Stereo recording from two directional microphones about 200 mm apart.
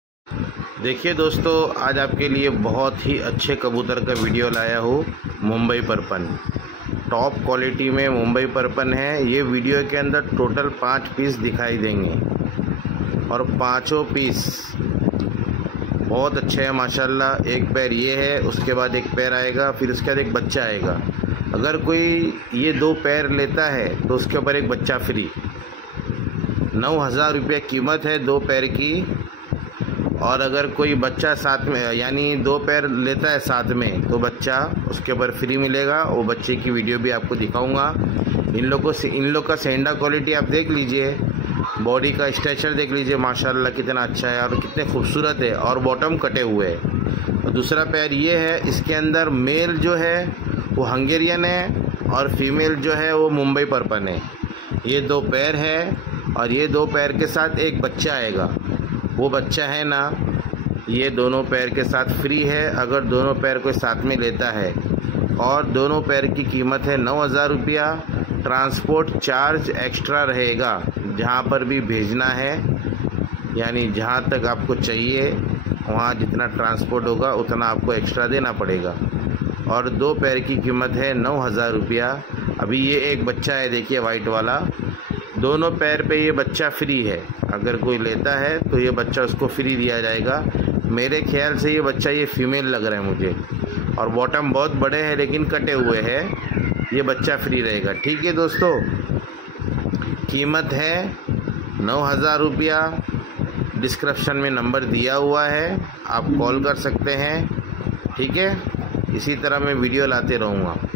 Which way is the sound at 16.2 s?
15° right (ahead or behind).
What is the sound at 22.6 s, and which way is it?
A man's voice, 15° right (ahead or behind).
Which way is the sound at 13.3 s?
20° right (ahead or behind).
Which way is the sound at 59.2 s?
15° right (ahead or behind).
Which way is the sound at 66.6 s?
20° right (ahead or behind).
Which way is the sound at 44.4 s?
20° right (ahead or behind).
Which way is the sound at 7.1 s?
15° right (ahead or behind).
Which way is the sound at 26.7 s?
15° right (ahead or behind).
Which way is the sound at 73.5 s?
15° right (ahead or behind).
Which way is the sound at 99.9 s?
20° right (ahead or behind).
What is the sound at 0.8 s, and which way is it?
Speech, 10° right (ahead or behind).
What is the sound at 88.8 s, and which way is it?
Speech, 15° right (ahead or behind).